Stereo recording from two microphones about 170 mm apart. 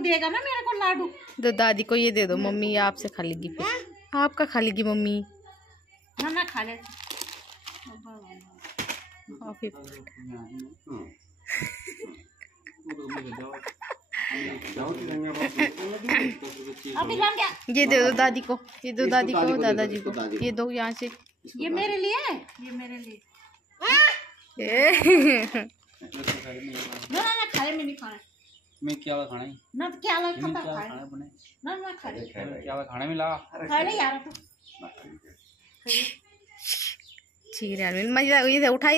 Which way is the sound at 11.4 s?
15° left (ahead or behind).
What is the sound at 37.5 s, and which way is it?
A woman's voice, 15° left (ahead or behind).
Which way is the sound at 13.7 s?
10° left (ahead or behind).